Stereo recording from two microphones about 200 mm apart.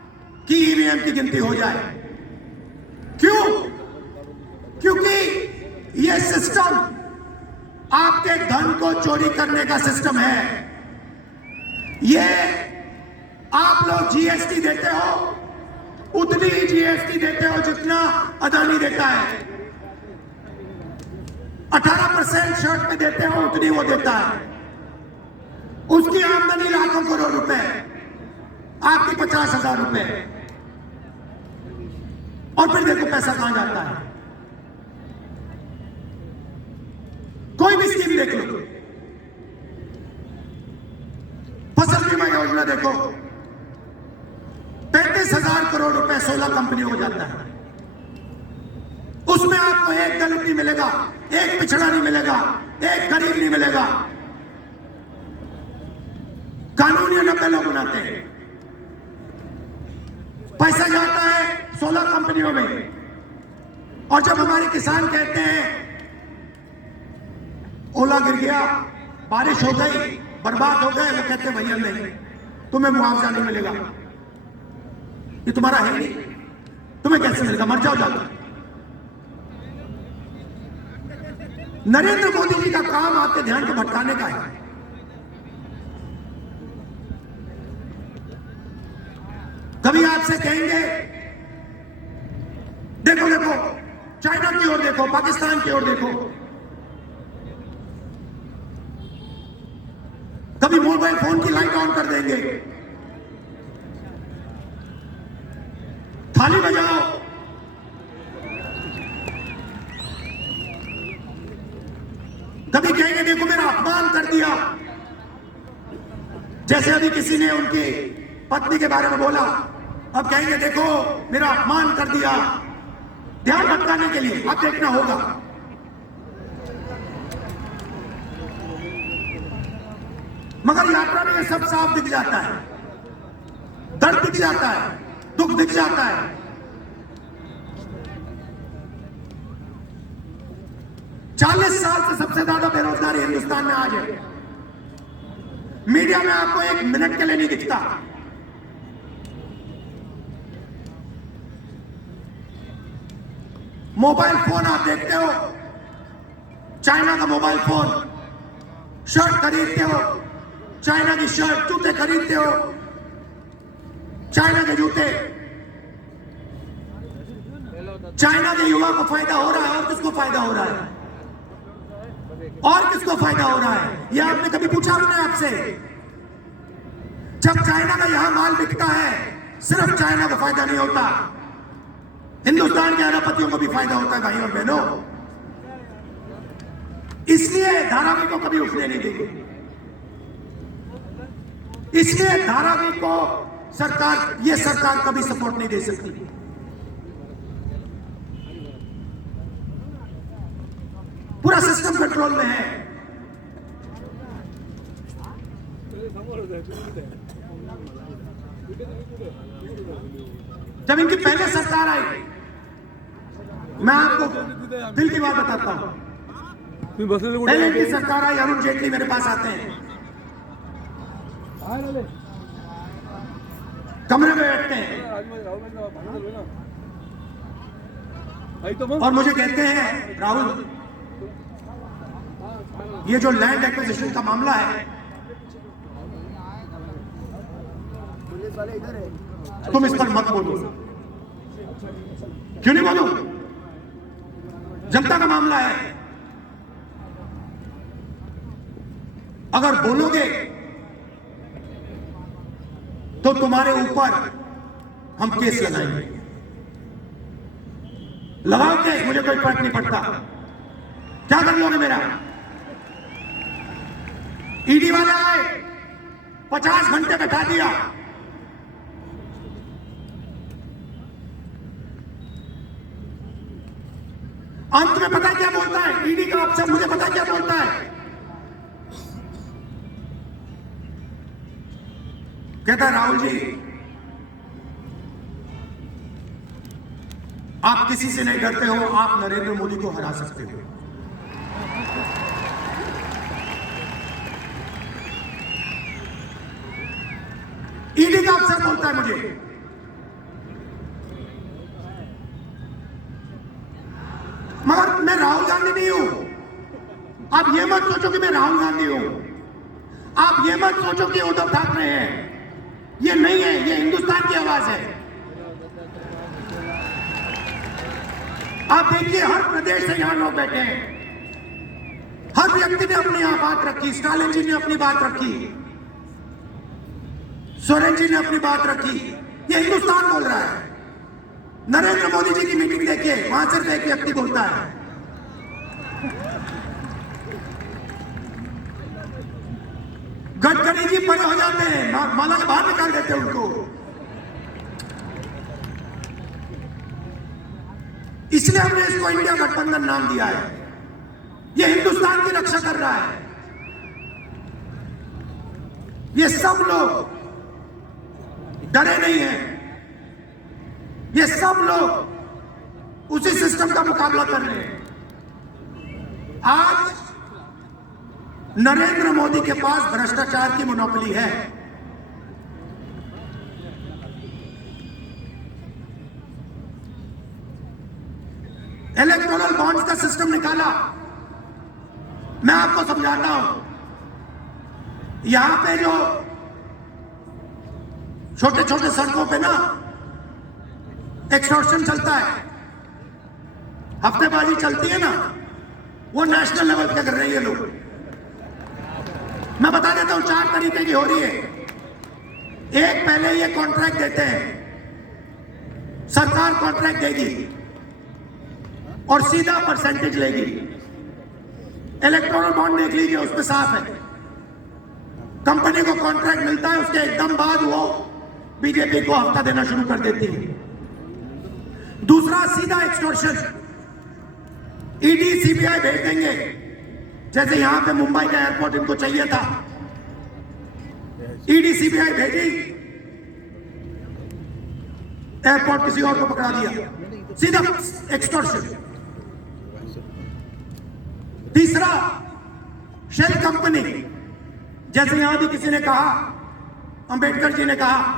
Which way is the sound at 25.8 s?
15° right (ahead or behind).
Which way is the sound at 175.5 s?
60° right (ahead or behind).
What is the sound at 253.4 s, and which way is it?
A man's voice, 10° right (ahead or behind).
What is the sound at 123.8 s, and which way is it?
A man's voice, 15° right (ahead or behind).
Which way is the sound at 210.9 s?
15° right (ahead or behind).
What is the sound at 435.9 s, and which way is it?
A man's voice, 15° right (ahead or behind).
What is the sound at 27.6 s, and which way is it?
A man's voice, 55° right (ahead or behind).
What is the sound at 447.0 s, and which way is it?
A man's voice, 15° right (ahead or behind).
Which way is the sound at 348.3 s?
15° right (ahead or behind).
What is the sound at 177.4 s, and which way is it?
A man's voice, 15° right (ahead or behind).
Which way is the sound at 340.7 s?
15° right (ahead or behind).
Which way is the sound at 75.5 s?
10° right (ahead or behind).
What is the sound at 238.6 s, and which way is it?
A man's voice, 10° right (ahead or behind).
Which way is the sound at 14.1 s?
15° right (ahead or behind).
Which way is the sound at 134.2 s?
15° right (ahead or behind).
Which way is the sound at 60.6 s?
15° right (ahead or behind).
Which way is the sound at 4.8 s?
15° right (ahead or behind).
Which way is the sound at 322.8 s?
15° right (ahead or behind).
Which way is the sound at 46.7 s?
15° right (ahead or behind).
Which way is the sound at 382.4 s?
15° right (ahead or behind).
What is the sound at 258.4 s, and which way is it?
A man's voice, 10° right (ahead or behind).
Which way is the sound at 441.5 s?
10° right (ahead or behind).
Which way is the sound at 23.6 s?
15° right (ahead or behind).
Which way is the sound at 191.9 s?
10° right (ahead or behind).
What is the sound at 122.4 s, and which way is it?
A man's voice, 55° right (ahead or behind).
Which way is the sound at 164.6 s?
15° right (ahead or behind).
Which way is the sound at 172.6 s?
15° right (ahead or behind).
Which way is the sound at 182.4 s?
15° right (ahead or behind).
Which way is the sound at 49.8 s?
15° right (ahead or behind).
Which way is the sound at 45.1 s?
10° right (ahead or behind).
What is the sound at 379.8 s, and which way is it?
A man's voice, 15° right (ahead or behind).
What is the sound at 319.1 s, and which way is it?
A man's voice, 15° right (ahead or behind).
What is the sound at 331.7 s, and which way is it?
A man's voice, 15° right (ahead or behind).